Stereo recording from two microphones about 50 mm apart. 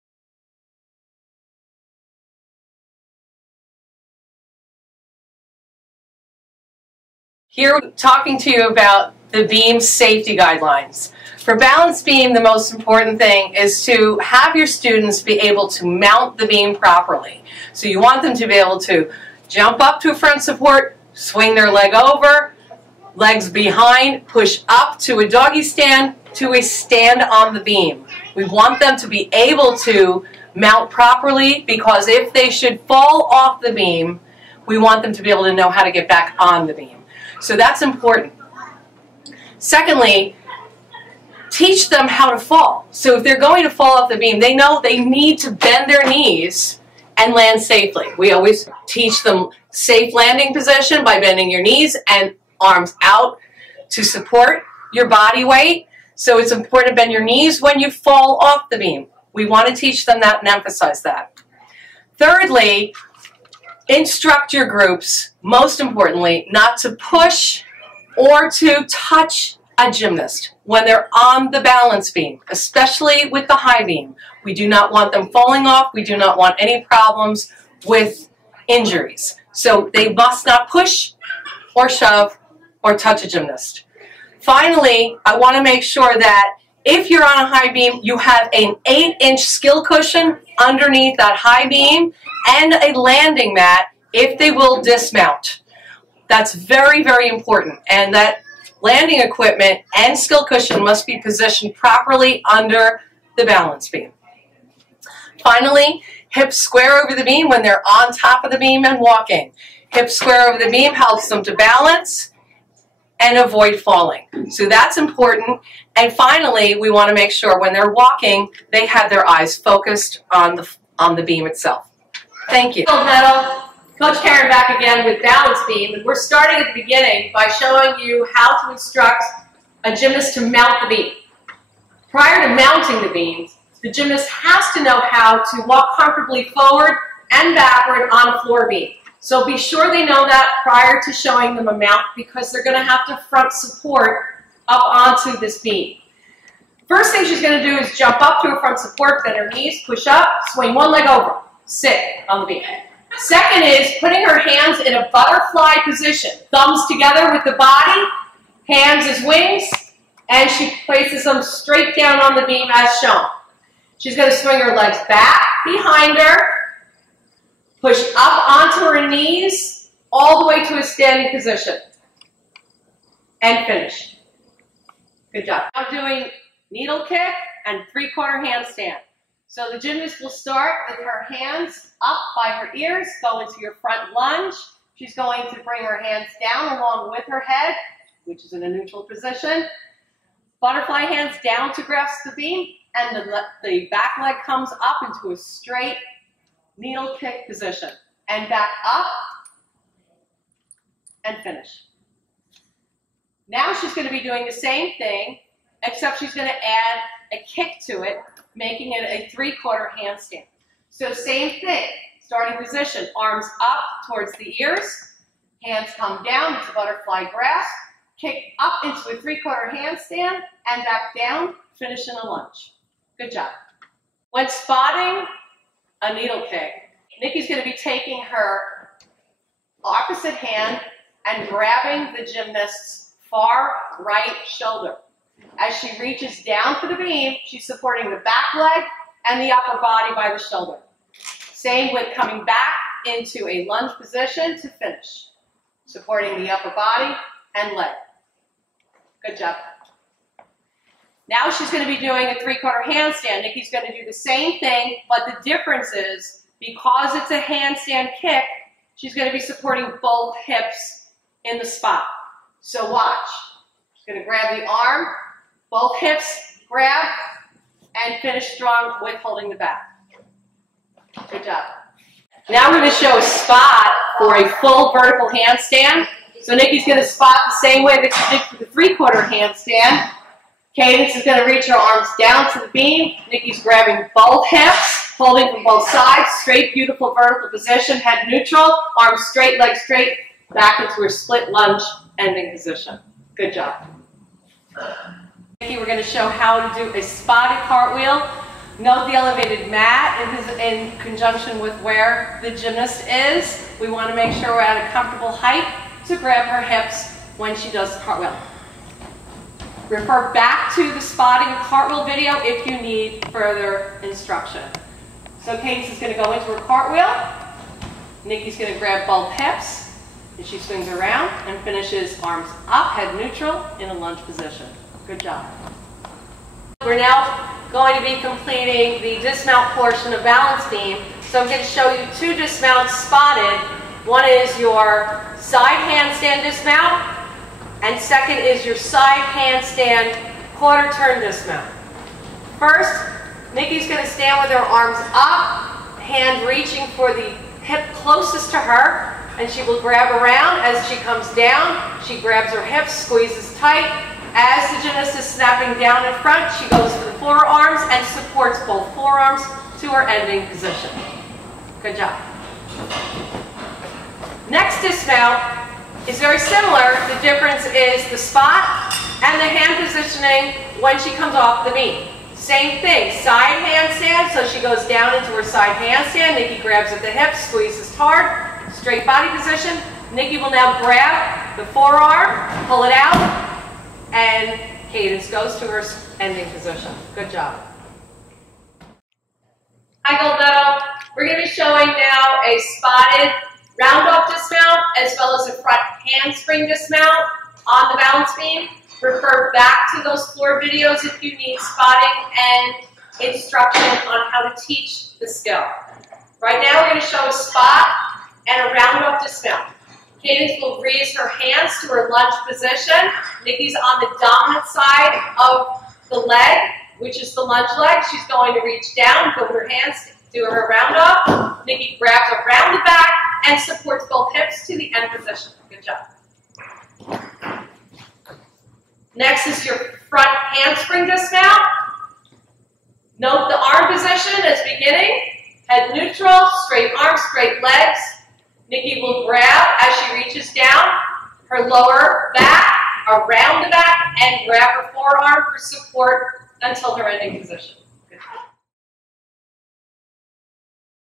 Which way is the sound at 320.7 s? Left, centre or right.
Centre.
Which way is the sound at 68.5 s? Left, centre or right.
Centre.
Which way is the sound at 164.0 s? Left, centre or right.
Left.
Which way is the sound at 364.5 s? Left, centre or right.
Left.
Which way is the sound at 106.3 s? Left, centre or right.
Centre.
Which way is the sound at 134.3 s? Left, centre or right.
Centre.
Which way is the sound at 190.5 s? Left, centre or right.
Left.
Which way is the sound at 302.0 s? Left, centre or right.
Centre.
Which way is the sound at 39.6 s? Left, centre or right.
Centre.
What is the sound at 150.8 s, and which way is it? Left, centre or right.
Speech, centre.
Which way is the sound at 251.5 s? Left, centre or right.
Centre.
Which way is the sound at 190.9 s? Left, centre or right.
Left.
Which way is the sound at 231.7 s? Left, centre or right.
Centre.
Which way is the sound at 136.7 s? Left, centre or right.
Left.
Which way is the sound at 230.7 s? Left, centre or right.
Left.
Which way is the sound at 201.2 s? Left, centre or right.
Left.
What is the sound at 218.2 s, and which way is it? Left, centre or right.
A woman's voice, left.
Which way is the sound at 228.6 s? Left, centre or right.
Centre.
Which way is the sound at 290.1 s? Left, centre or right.
Centre.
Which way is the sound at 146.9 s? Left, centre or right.
Centre.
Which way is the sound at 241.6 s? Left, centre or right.
Left.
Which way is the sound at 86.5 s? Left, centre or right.
Centre.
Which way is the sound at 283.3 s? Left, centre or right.
Left.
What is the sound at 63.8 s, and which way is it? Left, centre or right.
Speech, centre.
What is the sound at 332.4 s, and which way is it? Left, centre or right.
A woman's voice, centre.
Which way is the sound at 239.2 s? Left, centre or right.
Left.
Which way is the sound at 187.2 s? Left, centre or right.
Centre.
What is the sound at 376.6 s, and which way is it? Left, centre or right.
A woman's voice, left.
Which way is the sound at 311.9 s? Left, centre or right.
Centre.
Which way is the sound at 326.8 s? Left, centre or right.
Centre.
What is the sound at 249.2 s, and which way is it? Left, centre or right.
Speech, left.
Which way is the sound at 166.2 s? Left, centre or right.
Centre.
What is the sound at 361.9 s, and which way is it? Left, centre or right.
A woman's voice, centre.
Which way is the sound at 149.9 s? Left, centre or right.
Centre.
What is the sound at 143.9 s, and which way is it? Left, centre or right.
A woman's voice, centre.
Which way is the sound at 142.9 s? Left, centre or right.
Centre.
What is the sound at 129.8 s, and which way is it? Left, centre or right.
A woman's voice, centre.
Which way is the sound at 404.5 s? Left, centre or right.
Centre.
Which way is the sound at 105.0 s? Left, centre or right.
Centre.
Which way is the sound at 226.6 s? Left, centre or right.
Centre.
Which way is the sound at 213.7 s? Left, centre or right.
Left.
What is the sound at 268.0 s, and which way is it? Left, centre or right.
A woman's voice, left.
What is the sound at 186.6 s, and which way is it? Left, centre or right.
A woman's voice, centre.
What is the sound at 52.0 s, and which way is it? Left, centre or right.
Speech, centre.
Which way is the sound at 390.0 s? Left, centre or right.
Centre.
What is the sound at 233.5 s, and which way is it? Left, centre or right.
A woman's voice, centre.